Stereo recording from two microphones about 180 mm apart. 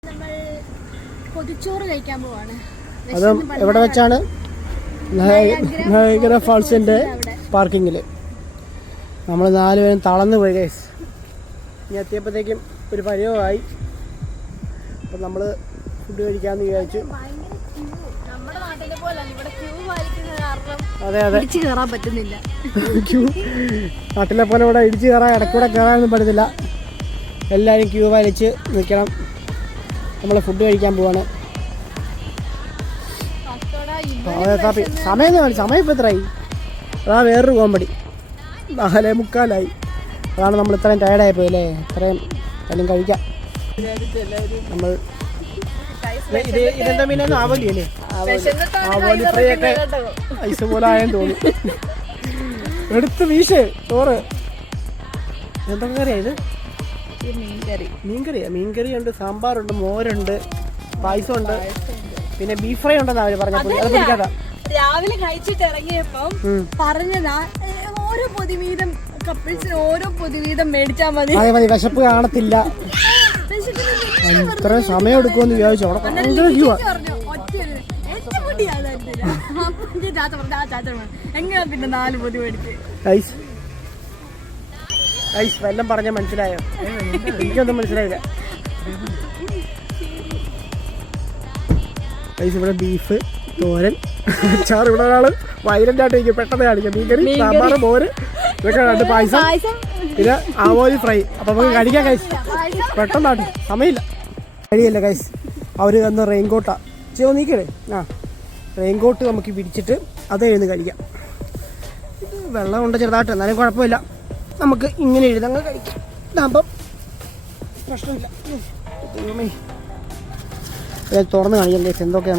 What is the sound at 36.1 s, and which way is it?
Music, 5° left (ahead or behind).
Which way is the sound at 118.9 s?
Centre (ahead or behind).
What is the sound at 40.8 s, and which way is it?
Speech, 15° left (ahead or behind).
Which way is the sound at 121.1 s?
Centre (ahead or behind).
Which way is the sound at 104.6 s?
15° left (ahead or behind).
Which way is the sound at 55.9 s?
10° left (ahead or behind).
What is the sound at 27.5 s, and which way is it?
Speech, 35° left (ahead or behind).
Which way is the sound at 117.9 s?
40° right (ahead or behind).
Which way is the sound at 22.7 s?
20° left (ahead or behind).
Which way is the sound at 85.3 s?
Centre (ahead or behind).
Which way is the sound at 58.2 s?
10° left (ahead or behind).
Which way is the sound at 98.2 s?
Centre (ahead or behind).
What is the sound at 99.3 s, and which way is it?
Speech, 10° right (ahead or behind).